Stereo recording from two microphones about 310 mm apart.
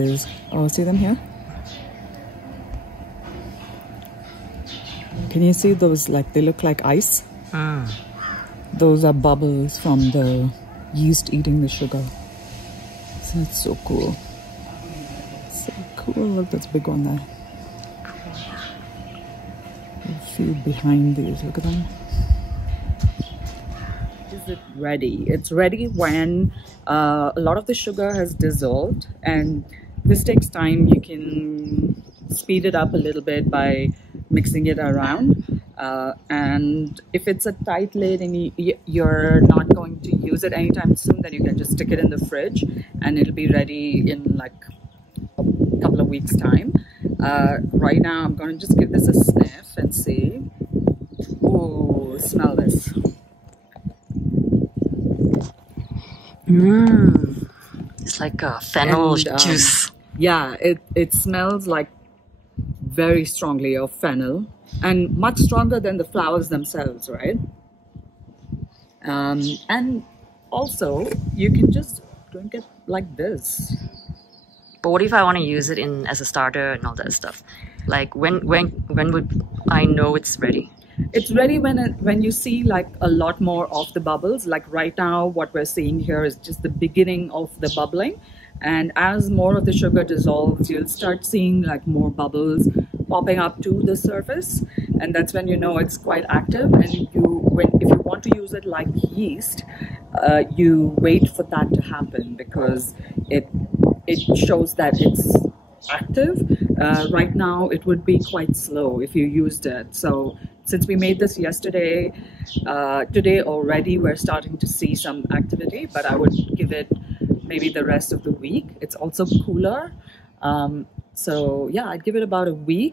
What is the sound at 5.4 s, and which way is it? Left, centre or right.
Speech, centre.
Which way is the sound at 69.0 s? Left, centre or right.
Centre.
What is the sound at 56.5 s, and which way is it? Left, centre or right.
Speech, centre.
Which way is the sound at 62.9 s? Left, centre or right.
Centre.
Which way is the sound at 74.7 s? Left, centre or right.
Centre.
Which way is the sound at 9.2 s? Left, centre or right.
Centre.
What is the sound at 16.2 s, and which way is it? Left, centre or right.
Speech, left.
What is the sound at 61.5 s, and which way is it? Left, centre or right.
Speech, centre.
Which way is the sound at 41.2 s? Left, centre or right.
Centre.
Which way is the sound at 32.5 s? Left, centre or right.
Centre.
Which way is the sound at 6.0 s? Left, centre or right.
Left.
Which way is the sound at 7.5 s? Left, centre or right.
Centre.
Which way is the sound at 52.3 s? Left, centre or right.
Centre.